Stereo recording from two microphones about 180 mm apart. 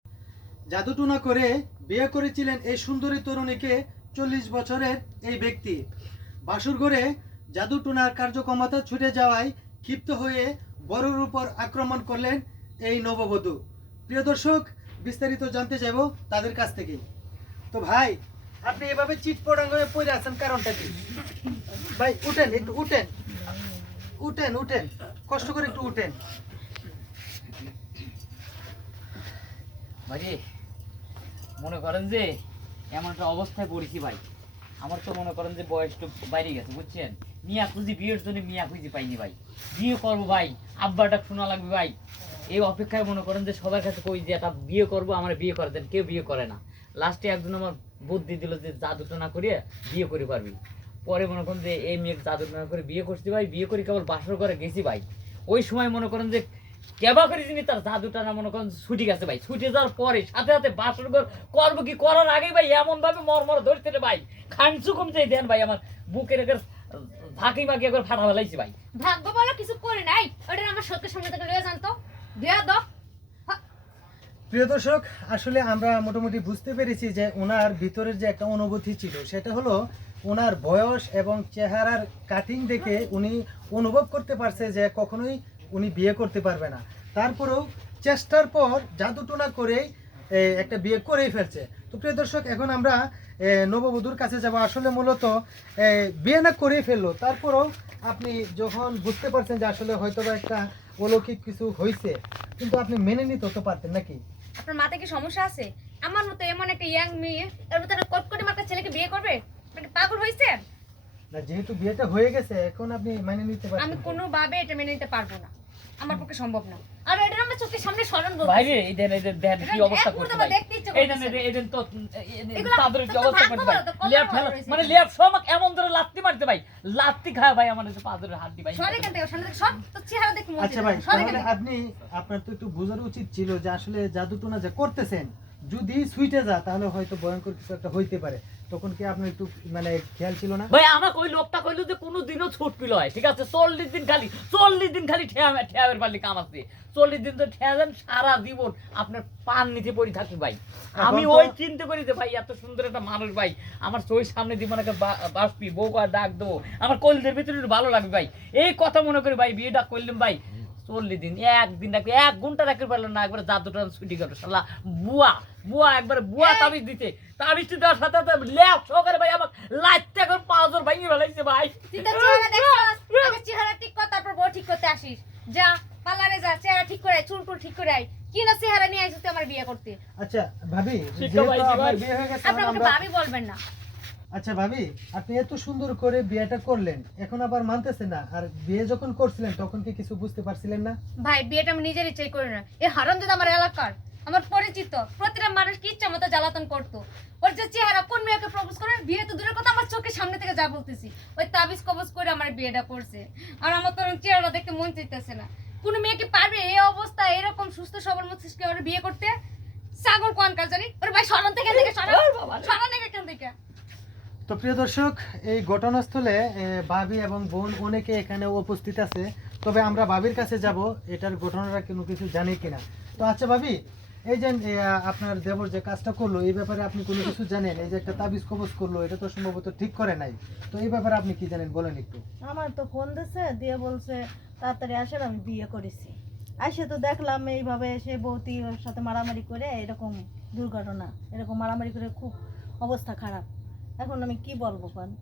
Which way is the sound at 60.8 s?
10° left (ahead or behind).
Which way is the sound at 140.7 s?
10° left (ahead or behind).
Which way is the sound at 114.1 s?
5° left (ahead or behind).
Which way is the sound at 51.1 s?
10° left (ahead or behind).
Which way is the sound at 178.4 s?
5° left (ahead or behind).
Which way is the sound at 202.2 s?
5° left (ahead or behind).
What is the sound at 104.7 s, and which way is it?
A woman's voice, 5° left (ahead or behind).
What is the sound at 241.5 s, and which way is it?
A woman's voice, 10° left (ahead or behind).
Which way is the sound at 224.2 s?
10° left (ahead or behind).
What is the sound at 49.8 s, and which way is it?
Speech, 90° right.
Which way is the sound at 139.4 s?
5° left (ahead or behind).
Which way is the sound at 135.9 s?
10° left (ahead or behind).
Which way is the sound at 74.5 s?
15° left (ahead or behind).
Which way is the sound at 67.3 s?
10° left (ahead or behind).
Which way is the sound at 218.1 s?
10° left (ahead or behind).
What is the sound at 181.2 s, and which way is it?
A woman's voice, 20° left (ahead or behind).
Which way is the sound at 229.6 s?
5° left (ahead or behind).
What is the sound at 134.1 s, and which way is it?
A man's voice, 10° left (ahead or behind).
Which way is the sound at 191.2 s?
10° left (ahead or behind).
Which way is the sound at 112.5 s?
10° left (ahead or behind).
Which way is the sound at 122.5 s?
10° left (ahead or behind).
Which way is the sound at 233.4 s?
10° left (ahead or behind).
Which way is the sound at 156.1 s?
5° left (ahead or behind).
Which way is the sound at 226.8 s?
5° left (ahead or behind).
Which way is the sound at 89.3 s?
10° left (ahead or behind).